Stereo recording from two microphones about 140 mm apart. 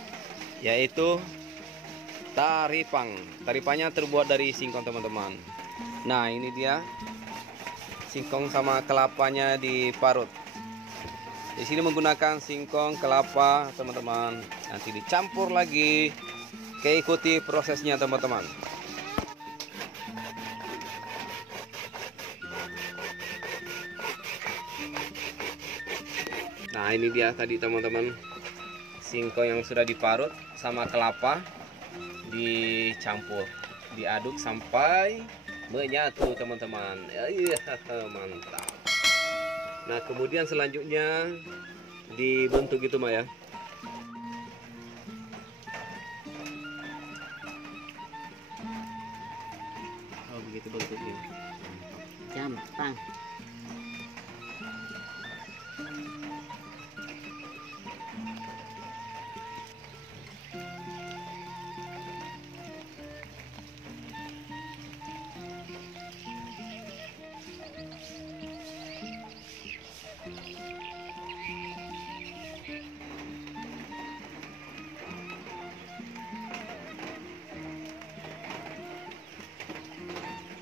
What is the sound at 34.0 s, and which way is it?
Speech, 35° right (ahead or behind).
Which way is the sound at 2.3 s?
30° right (ahead or behind).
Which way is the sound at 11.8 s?
35° right (ahead or behind).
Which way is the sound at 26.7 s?
25° right (ahead or behind).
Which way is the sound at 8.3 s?
35° right (ahead or behind).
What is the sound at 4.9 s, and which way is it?
Speech, 35° right (ahead or behind).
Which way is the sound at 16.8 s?
40° right (ahead or behind).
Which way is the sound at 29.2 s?
20° right (ahead or behind).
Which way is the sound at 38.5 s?
Centre (ahead or behind).